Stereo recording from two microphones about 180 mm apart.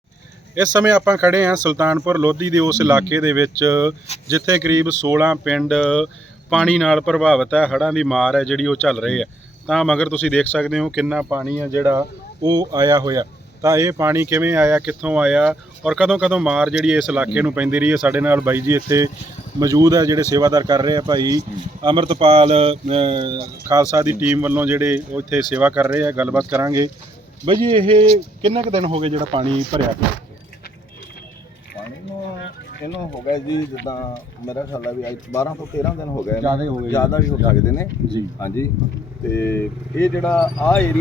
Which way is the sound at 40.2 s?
5° left (ahead or behind).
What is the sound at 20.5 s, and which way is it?
Speech, 20° right (ahead or behind).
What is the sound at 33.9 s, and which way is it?
Speech, 20° left (ahead or behind).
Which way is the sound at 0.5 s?
20° right (ahead or behind).